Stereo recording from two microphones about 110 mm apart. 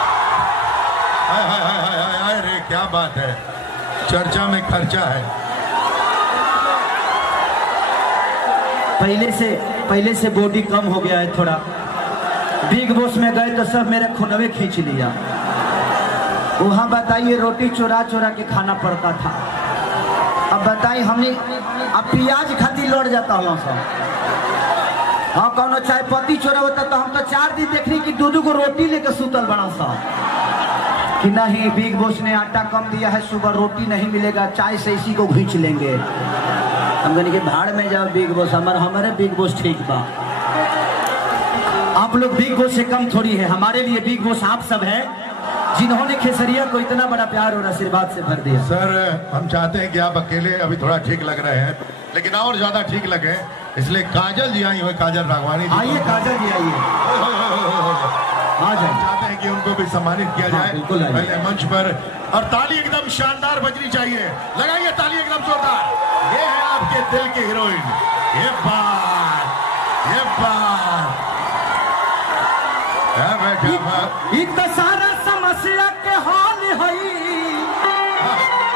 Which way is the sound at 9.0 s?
30° left (ahead or behind).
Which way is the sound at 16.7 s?
35° left (ahead or behind).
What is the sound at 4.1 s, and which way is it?
A man's voice, 35° left (ahead or behind).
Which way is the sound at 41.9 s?
35° left (ahead or behind).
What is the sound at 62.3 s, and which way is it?
A man's voice, 35° left (ahead or behind).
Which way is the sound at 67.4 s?
35° left (ahead or behind).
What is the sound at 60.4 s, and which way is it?
A man's voice, 35° left (ahead or behind).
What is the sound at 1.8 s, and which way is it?
Carnatic music, 30° left (ahead or behind).